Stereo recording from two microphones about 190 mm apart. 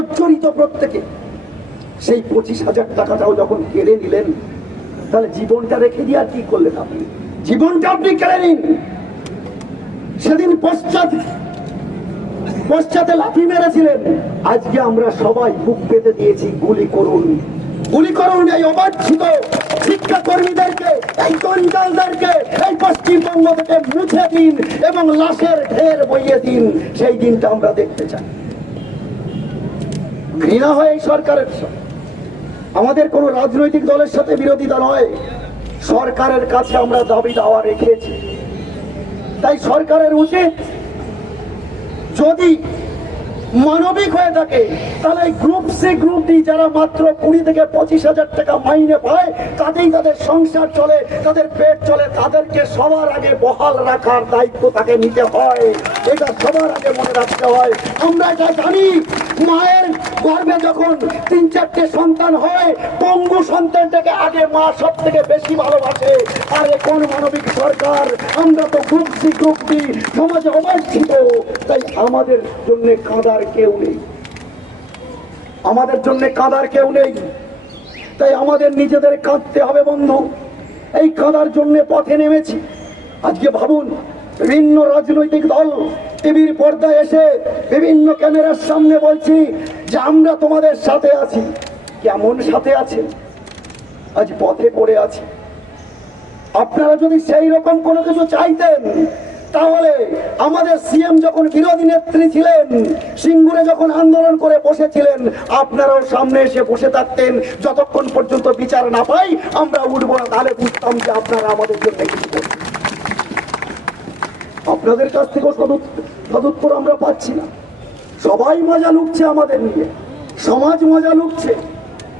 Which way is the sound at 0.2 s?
50° right (ahead or behind).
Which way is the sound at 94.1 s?
5° right (ahead or behind).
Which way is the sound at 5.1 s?
10° right (ahead or behind).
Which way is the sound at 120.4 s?
20° right (ahead or behind).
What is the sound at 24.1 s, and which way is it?
A man's voice, 10° right (ahead or behind).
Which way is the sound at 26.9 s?
5° right (ahead or behind).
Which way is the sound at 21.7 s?
10° right (ahead or behind).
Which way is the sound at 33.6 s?
5° right (ahead or behind).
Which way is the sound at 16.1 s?
10° right (ahead or behind).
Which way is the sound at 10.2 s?
5° right (ahead or behind).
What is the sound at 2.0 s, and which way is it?
A man's voice, 50° right (ahead or behind).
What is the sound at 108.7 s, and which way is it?
A man's voice, 5° left (ahead or behind).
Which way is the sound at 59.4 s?
55° right (ahead or behind).